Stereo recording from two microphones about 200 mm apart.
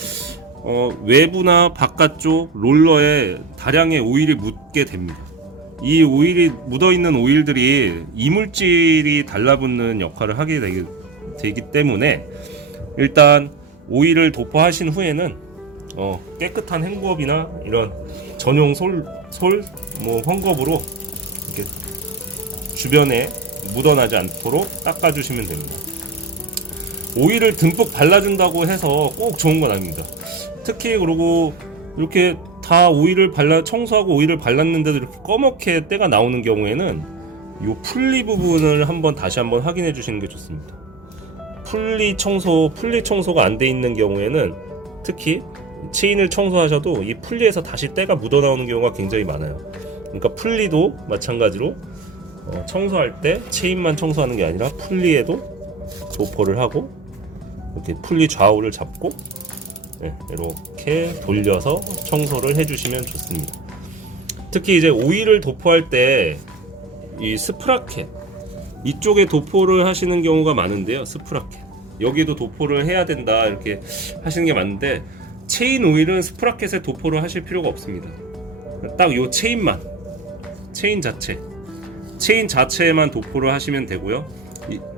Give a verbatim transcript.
어, 외부나 바깥쪽 롤러에 다량의 오일이 묻게 됩니다. 이 오일이 묻어있는 오일들이 이물질이 달라붙는 역할을 하게 되기, 되기 때문에 일단 오일을 도포하신 후에는 어, 깨끗한 헹구업이나 이런 전용 솔, 솔, 뭐 헝겊으로 이렇게 주변에 묻어나지 않도록 닦아주시면 됩니다. 오일을 듬뿍 발라준다고 해서 꼭 좋은 건 아닙니다. 특히 그리고 이렇게 다 오일을 발라 청소하고 오일을 발랐는데도 이렇게 꺼멓게 때가 나오는 경우에는 이 풀리 부분을 한번 다시 한번 확인해 주시는 게 좋습니다. 풀리 청소, 풀리 청소가 안 돼 있는 경우에는 특히 체인을 청소하셔도 이 풀리에서 다시 때가 묻어 나오는 경우가 굉장히 많아요. 그러니까 풀리도 마찬가지로 어, 청소할 때 체인만 청소하는 게 아니라 풀리에도 도포를 하고 이렇게 풀리 좌우를 잡고 네, 이렇게 돌려서 청소를 해주시면 좋습니다. 특히 이제 오일을 도포할 때 이 스프라켓 이쪽에 도포를 하시는 경우가 많은데요. 스프라켓 여기도 도포를 해야 된다 이렇게 하시는 게 맞는데 체인 오일은 스프라켓에 도포를 하실 필요가 없습니다. 딱 요 체인만 체인 자체 체인 자체에만 도포를 하시면 되고요. 이,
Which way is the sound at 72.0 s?
45° right (ahead or behind).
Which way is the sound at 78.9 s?
45° right (ahead or behind).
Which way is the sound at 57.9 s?
35° right (ahead or behind).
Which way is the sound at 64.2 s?
40° right (ahead or behind).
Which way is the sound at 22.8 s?
50° right (ahead or behind).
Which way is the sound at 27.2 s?
50° right (ahead or behind).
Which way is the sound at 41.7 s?
35° right (ahead or behind).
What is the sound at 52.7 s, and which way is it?
Speech, 45° right (ahead or behind).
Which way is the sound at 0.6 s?
55° right (ahead or behind).